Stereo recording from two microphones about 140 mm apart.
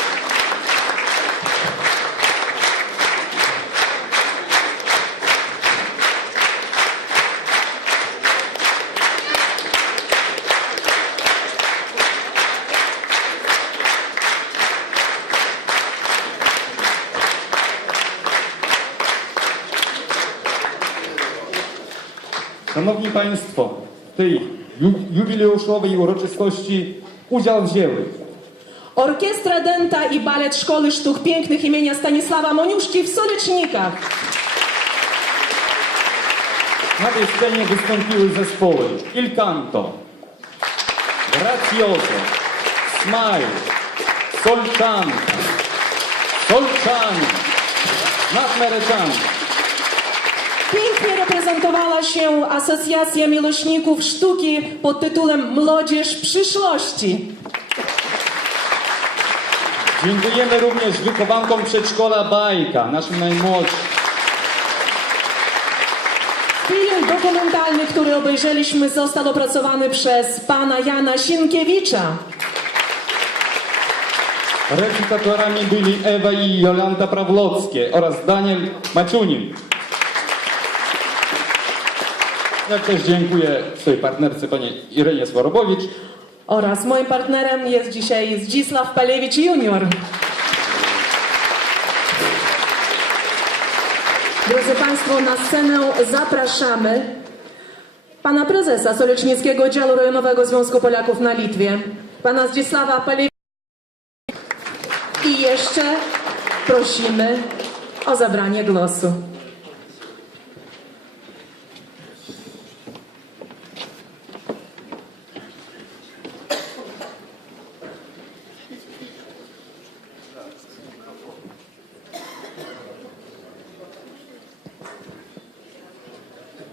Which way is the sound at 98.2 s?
35° right (ahead or behind).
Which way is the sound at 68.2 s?
35° right (ahead or behind).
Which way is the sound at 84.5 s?
40° right (ahead or behind).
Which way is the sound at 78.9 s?
35° right (ahead or behind).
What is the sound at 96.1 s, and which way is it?
A woman's voice, 35° right (ahead or behind).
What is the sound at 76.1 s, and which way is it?
A woman's voice, 30° right (ahead or behind).